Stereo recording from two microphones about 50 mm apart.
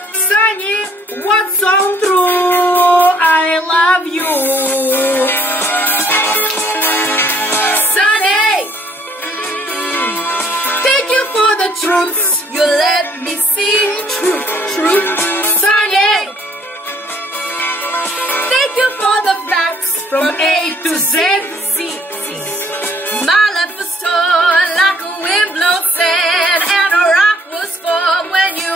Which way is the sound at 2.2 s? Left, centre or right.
Left.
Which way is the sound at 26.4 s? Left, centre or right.
Left.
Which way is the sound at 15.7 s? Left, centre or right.
Centre.